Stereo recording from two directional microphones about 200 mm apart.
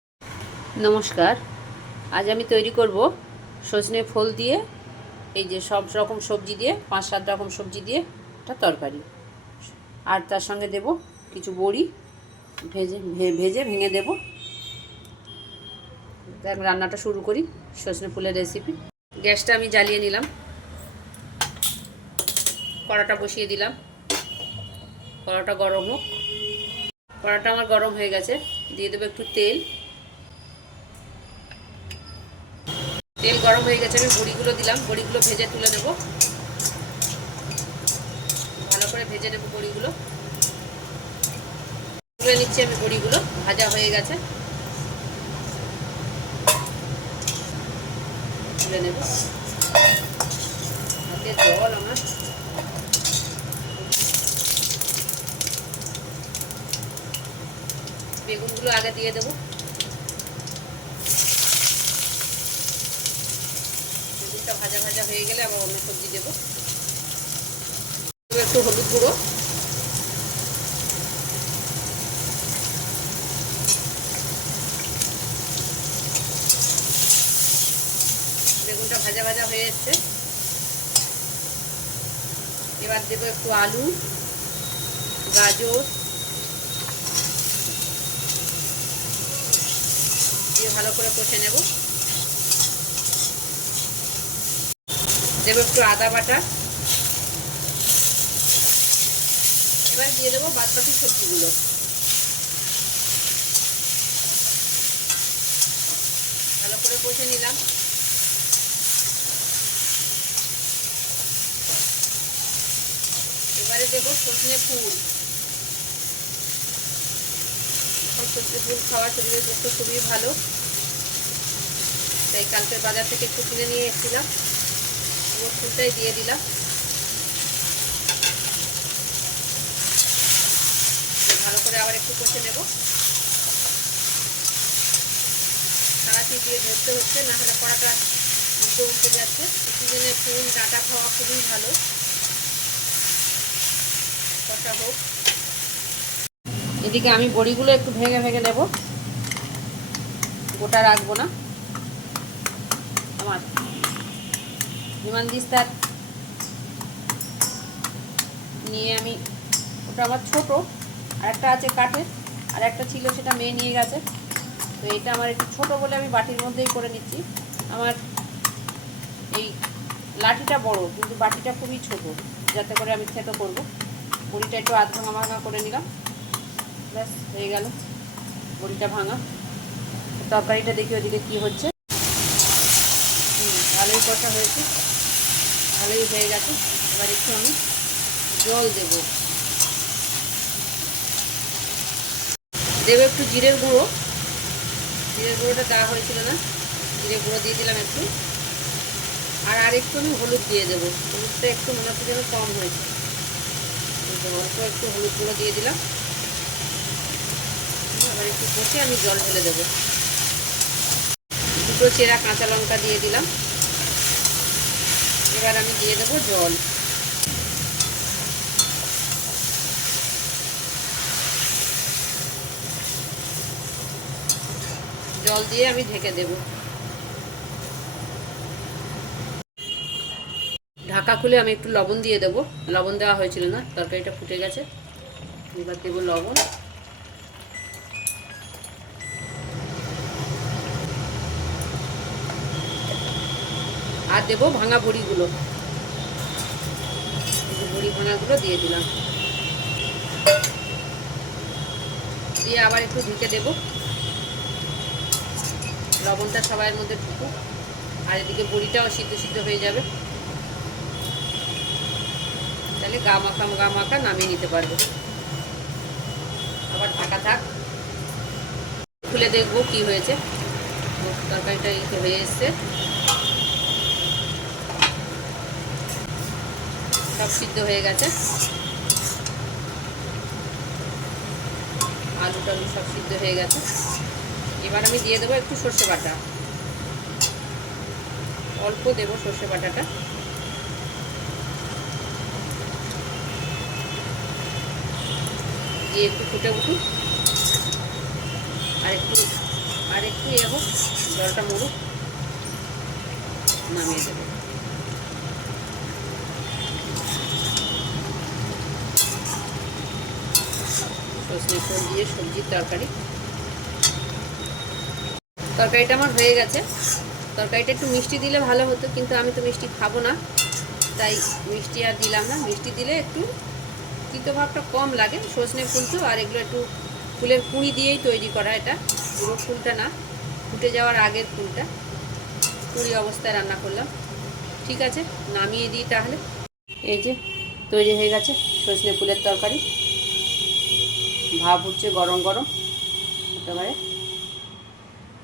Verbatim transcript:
नमस्कार। आज आमी तैरी करब सजने फल दिए এই যে সব রকম সবজি দিয়ে পাঁচ সাত রকম সবজি দিয়ে একটা তরকারি, আর তার সঙ্গে দেব কিছু বড়ি ভেজে ভেজে ভেঙে দেব। দেখ রান্নাটা শুরু করি, সজনে ফুলের রেসিপি। গ্যাসটা আমি জ্বালিয়ে নিলাম, কড়াটা বসিয়ে দিলাম। কড়াটা গরম হোক। কড়াটা আমার গরম হয়ে গেছে, দিয়ে দেবো একটু তেল। তেল গরম হয়ে গেছে, আমি বড়িগুলো দিলাম। বড়িগুলো ভেজে তুলে নেব, ভালো করে ভেজে নেব বড়িগুলো। তুলে নিচ্ছি আমি বড়িগুলো, ভাজা হয়ে গেছে, তুলে নেব। হাতে জল আমার, বেগুনগুলো আগে দিয়ে দেবো। ভাজা ভাজা হয়ে গেলে আবার অন্য সবজি দেব। একটু হলুদ গুঁড়ো, বেগুনটা ভাজা ভাজা হয়ে এসছে। এবার দেবো একটু আলু, গাজর দিয়ে ভালো করে কষে নেব। দেবো একটু আদা বাটা। এবার দিয়ে দেবো বাদ বাকি সবজিগুলো। ভালো করে কষে নিলাম। এবারে দেবো সজনে ফুল। সজনে ফুল খাওয়া শরীরের পক্ষে খুবই ভালো, তাই কালকের বাজার থেকে একটু কিনে নিয়ে এসেছিলাম। ফুলটাই দিয়ে দিলাম। ভালো করে আবার একটু কষে নেব। সারাটি দিয়ে ধরতে হচ্ছে, না হলে কড়াটা উল্টে উল্টে যাচ্ছে। সিজনে ফুল ডাঁটা খাওয়া খুবই ভালো। কষা হোক। এদিকে আমি বড়িগুলো একটু ভেঙে ভেঙে নেব, গোটা রাখবো না। আমার বিমান দিস্তার নিয়ে আমি, ওটা আমার ছোটো, আর একটা আছে কাঠের, আর একটা ছিল সেটা মেয়ে নিয়ে গেছে। তো এটা আমার একটু ছোটো বলে আমি বাটির মধ্যেই করে নিচ্ছি। আমার এই লাঠিটা বড়, কিন্তু বাটিটা খুবই ছোট, যাতে করে আমি খেতে করবো। বড়িটা একটু আধ ভাঙা ভাঙা করে নিলাম, ব্যাস হয়ে গেল। বড়িটা ভাঙা। তরকারিটা দেখি ওদিকে কি হচ্ছে। ভালোই কষা হয়েছে, ভালোই হয়ে গেছে। এবার একটু আমি জল দেব, দেবো একটু জিরের গুঁড়ো। জিরের গুঁড়োটা দেওয়া হয়েছিল না, জিরে গুঁড়ো দিয়ে দিলাম একটু। আর আর একটু আমি হলুদ দিয়ে দেবো। হলুদটা একটু মনে হচ্ছে যেন কম হয়েছে, অল্প একটু হলুদ গুঁড়ো দিয়ে দিলাম। এবার একটু কষে আমি জল ঢেলে দেবো। দুটো চেরা কাঁচা লঙ্কা দিয়ে দিলাম। এবার আমি দিয়ে দেবো জল। জল দিয়ে আমি ঢেকে দেব। ঢাকা খুলে আমি একটু লবণ দিয়ে দেবো। লবণ দেওয়া হয়েছিল না, তরকারিটা ফুটে গেছে। এবার দেবো লবণ। আর দেবো ভাঙা বড়িগুলো, বড়ি ভাঙাগুলো দিয়ে দিলাম। দিয়ে আবার একটু ঢেকে দেবো, লবণটা সবাইয়ের মধ্যে ঢুকুক। আর এদিকে বড়িটাও সিদ্ধ সিদ্ধ হয়ে যাবে, তাহলে গা মাখা গা মাখা নামিয়ে নিতে পারবো। আবার ঢাকা থাক, খুলে দেখবো কি হয়েছে। তরকারিটা এই হয়ে এসছে, সব সিদ্ধ হয়ে গেছে। আলু টালু সব সিদ্ধ হয়ে গেছে। এবার আমি দিয়ে দেবো একটু সর্ষে বাটা, অল্প দেবো সর্ষে বাটাটা। দিয়ে একটু ফুটে উঠুক, আর একটু আর একটু ইয়ে হোক, জলটা মরুক, নামিয়ে দেবো। সজনে ফুল দিয়ে সবজির তরকারি। তরকারিটা আমার হয়ে গেছে। তরকারিটা একটু মিষ্টি দিলে ভালো হতো, কিন্তু আমি তো মিষ্টি খাবো না, তাই মিষ্টি আর দিলাম না। মিষ্টি দিলে একটু তিতো ভাবটা কম লাগে। সজনে ফুল তো, আর এগুলো একটু ফুলের কুঁড়ি দিয়েই তৈরি করা। এটা পুরো ফুলটা না, ফুটে যাওয়ার আগের ফুলটা, কুঁড়ি অবস্থায় রান্না করলাম। ঠিক আছে, নামিয়ে দিই তাহলে। এই যে তৈরি হয়ে গেছে সজনে ফুলের তরকারি। ভাব উঠছে গরম গরম একেবারে।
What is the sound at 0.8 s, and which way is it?
A woman's voice, 5° right (ahead or behind).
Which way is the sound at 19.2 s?
55° right (ahead or behind).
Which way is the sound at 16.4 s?
15° right (ahead or behind).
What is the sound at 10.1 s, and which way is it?
A woman's voice, 10° right (ahead or behind).